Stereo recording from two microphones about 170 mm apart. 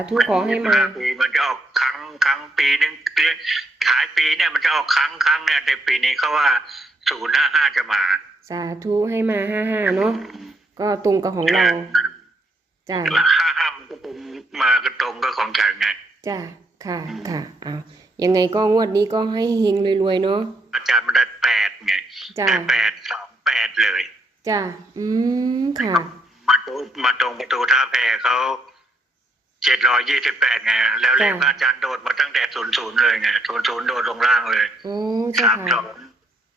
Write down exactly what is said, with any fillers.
ทุกขอให้มามันจะออกครั้งครั้งปีนึงขายปีเนี่ยมันจะออกครั้งครั้งเนี่ยแต่ปีนี้เขาว่าศูนย์ห้าห้าจะมาสาธุให้มาห้าห้าเนาะก็ตรงกับของเราจ้าห้าห้ามันก็ตรงมากระตรงกับของฉันไงจ้าค่ะค่ะอ้าวยังไงก็งวดนี้ก็ให้เฮงรวยๆเนาะอาจารย์มันได้แปดไงจ้าแปดสองแปดเลยจ้าอืมค่ะมาตรงมาตรงประตูท่าแพเขาเจ็ดร้อยยี่สิบแปดไงแล้วเลขอาจารย์โดดมาตั้งแต่ศูนย์ศูนย์เลยไงศูนย์ศูนย์โดดลงล่างเลยโอ้จ้าค่ะ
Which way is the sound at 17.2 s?
20° right (ahead or behind).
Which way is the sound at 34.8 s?
25° right (ahead or behind).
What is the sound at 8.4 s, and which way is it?
Speech, 20° right (ahead or behind).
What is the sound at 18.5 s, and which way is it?
Speech, 20° right (ahead or behind).